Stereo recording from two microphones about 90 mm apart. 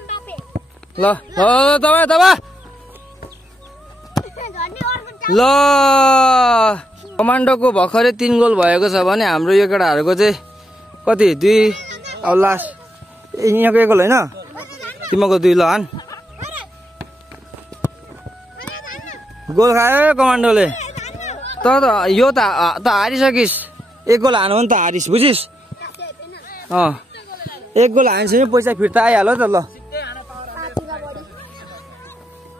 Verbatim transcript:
ल ल दबा दबा ल कमान्डोको भर्खरै तीन गोल भएको छ भने हाम्रो यो केटाहरूको चाहिँ कति दुई अब लास्ट यहाँको एक गोल होइन तिमीको दुई ल हान गोल खायो कमान्डोले त यो त त हारिसकिस् एक गोल हानु भने त हारिस् बुझिस् अँ एक गोल हान्छ भने पैसा फिर्ता आइहाल्यो त ल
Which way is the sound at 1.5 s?
15° left (ahead or behind).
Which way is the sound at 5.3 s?
Centre (ahead or behind).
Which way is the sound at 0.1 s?
70° left (ahead or behind).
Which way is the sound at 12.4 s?
25° right (ahead or behind).